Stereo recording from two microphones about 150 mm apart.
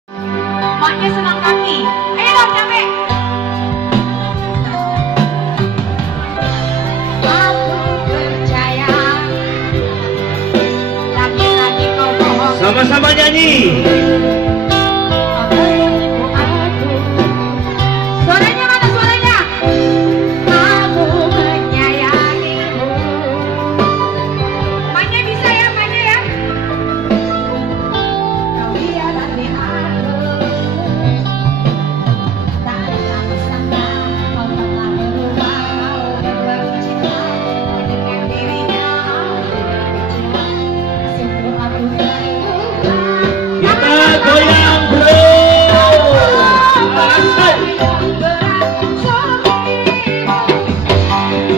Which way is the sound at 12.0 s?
20° left (ahead or behind).